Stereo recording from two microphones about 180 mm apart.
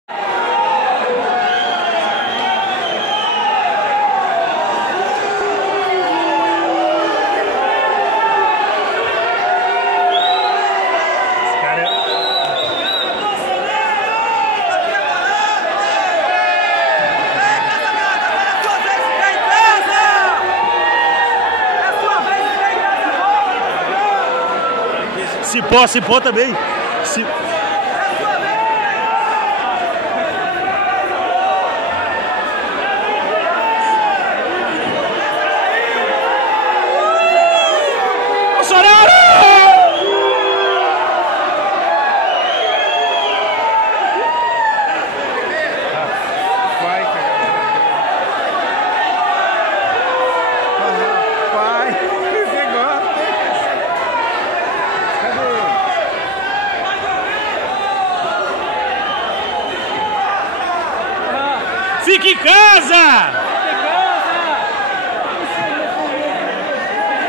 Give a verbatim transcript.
Cipó, Cipó também. Cipó. Fique em casa!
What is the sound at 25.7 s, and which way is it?
Speech, 25° right (ahead or behind).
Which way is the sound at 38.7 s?
35° right (ahead or behind).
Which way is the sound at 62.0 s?
35° right (ahead or behind).